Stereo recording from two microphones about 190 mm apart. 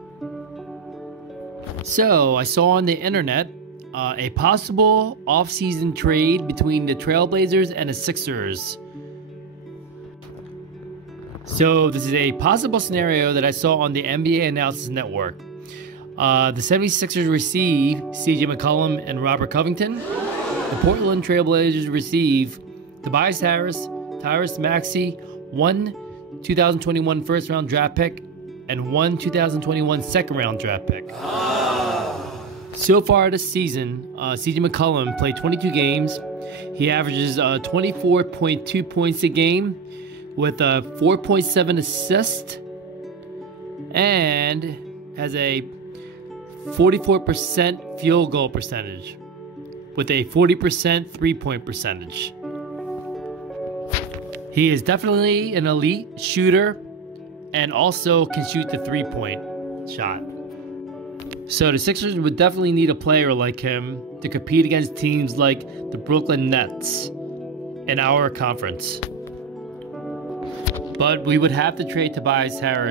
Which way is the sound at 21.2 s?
55° right (ahead or behind).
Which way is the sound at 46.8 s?
65° right (ahead or behind).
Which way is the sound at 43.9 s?
55° right (ahead or behind).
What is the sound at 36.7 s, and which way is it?
Speech, 60° right (ahead or behind).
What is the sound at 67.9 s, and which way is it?
Speech, 55° right (ahead or behind).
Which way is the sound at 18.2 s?
60° right (ahead or behind).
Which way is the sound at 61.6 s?
55° right (ahead or behind).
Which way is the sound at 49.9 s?
60° right (ahead or behind).